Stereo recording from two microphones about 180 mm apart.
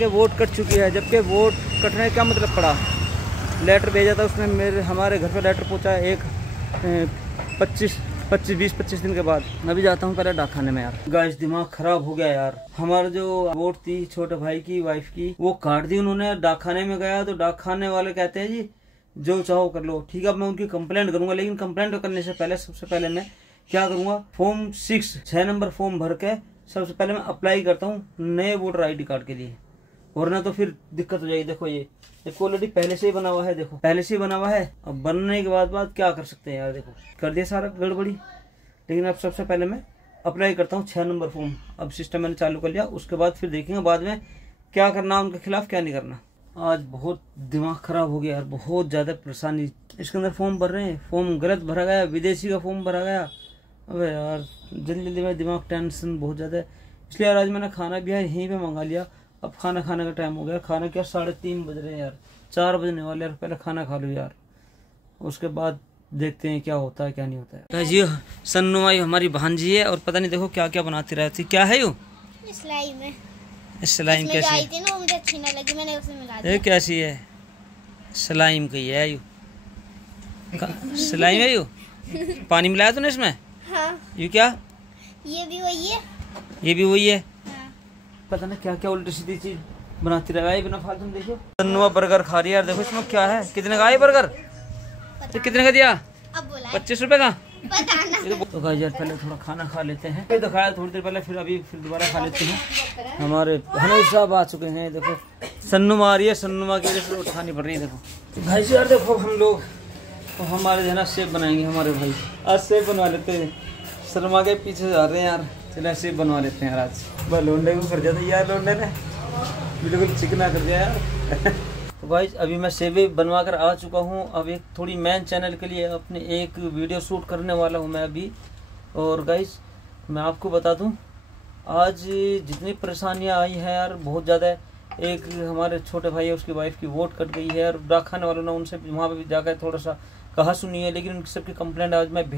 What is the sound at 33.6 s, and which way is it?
Speech, 5° right (ahead or behind).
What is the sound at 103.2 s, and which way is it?
Speech, 15° right (ahead or behind).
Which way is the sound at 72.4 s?
40° right (ahead or behind).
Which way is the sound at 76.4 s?
10° left (ahead or behind).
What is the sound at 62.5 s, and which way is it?
Speech, centre (ahead or behind).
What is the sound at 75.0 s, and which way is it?
Speech, 10° left (ahead or behind).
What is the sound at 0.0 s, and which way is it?
Speech, 10° right (ahead or behind).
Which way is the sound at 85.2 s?
35° right (ahead or behind).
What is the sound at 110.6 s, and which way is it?
Speech, 30° right (ahead or behind).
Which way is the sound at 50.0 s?
10° left (ahead or behind).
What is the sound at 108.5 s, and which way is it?
Speech, 20° right (ahead or behind).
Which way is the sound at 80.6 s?
Centre (ahead or behind).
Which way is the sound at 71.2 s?
Centre (ahead or behind).